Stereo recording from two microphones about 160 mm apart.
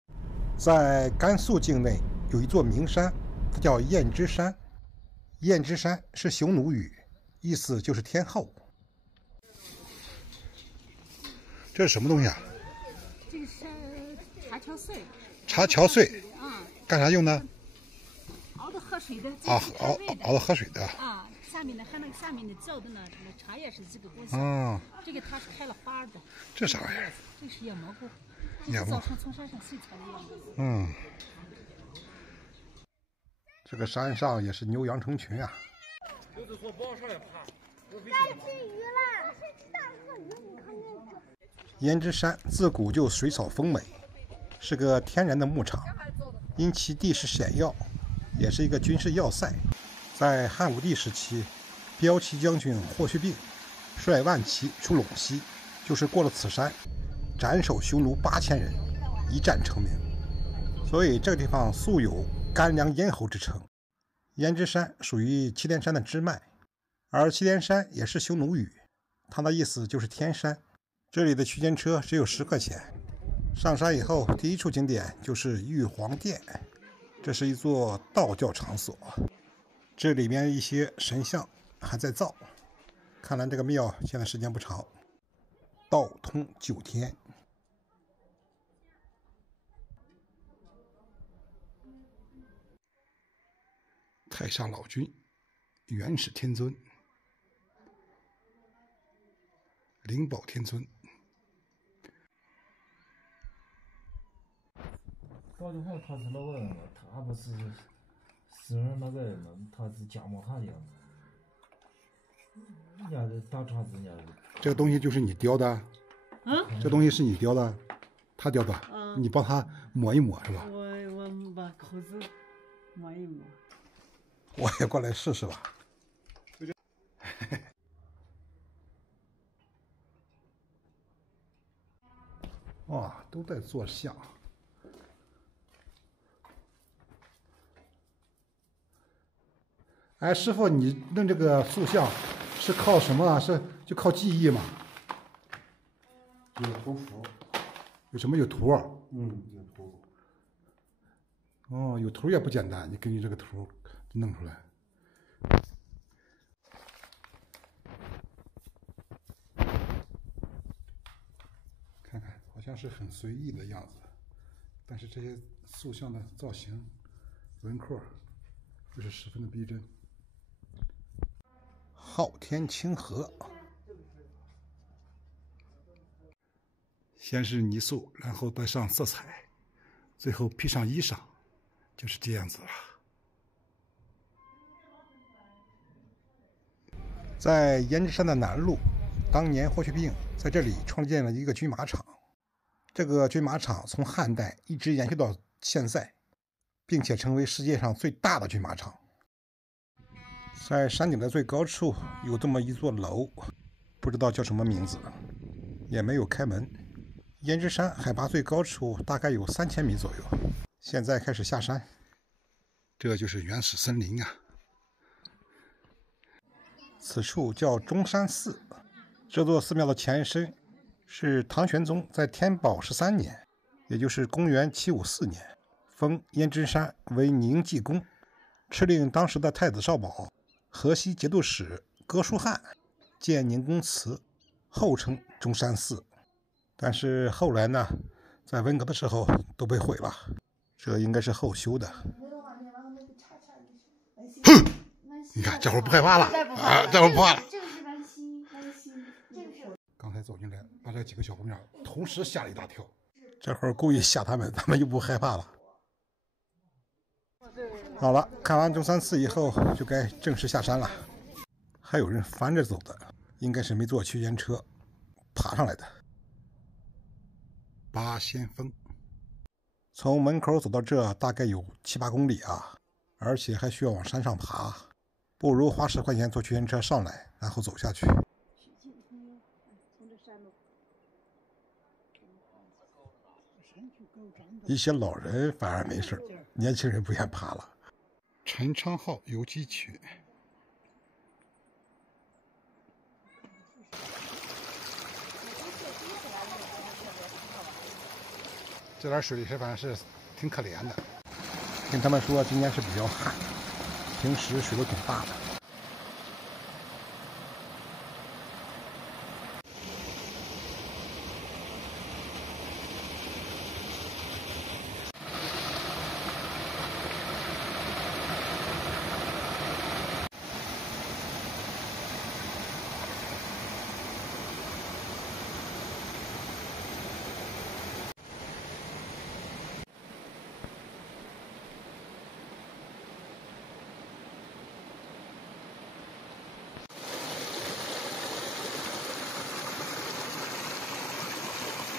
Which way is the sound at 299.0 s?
Centre (ahead or behind).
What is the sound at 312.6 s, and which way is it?
Vehicle, 20° right (ahead or behind).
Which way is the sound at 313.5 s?
45° right (ahead or behind).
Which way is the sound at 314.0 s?
45° right (ahead or behind).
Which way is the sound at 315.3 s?
Centre (ahead or behind).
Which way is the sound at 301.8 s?
Centre (ahead or behind).